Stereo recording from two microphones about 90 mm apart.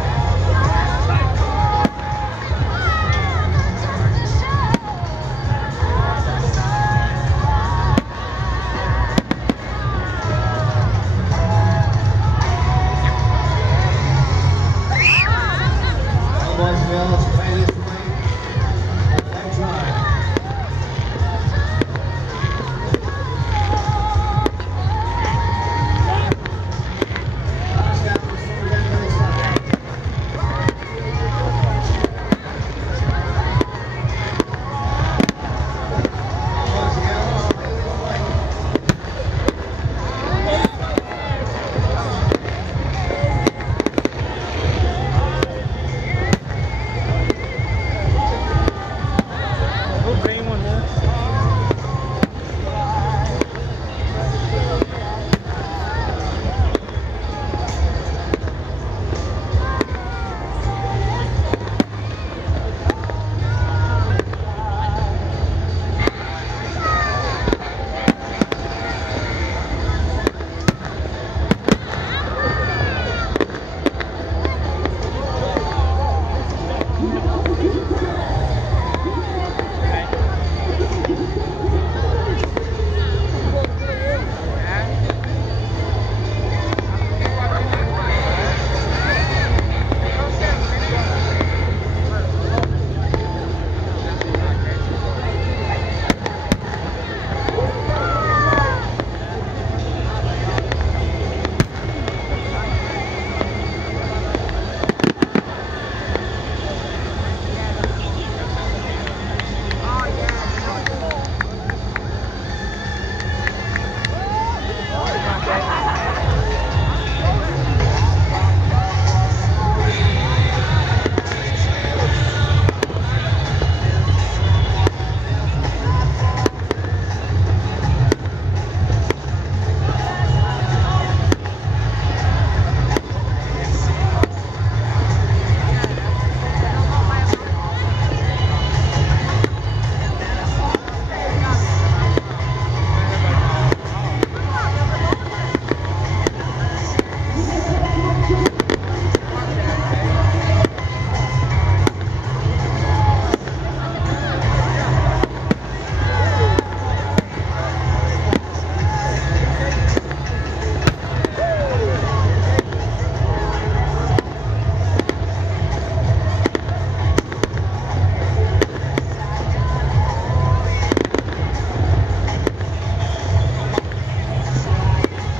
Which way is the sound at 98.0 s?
35° right (ahead or behind).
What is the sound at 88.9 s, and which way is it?
Vehicle, 30° right (ahead or behind).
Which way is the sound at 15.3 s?
40° right (ahead or behind).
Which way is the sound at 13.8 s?
20° right (ahead or behind).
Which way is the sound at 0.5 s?
20° right (ahead or behind).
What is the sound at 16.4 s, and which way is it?
Music, 20° right (ahead or behind).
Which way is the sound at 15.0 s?
30° right (ahead or behind).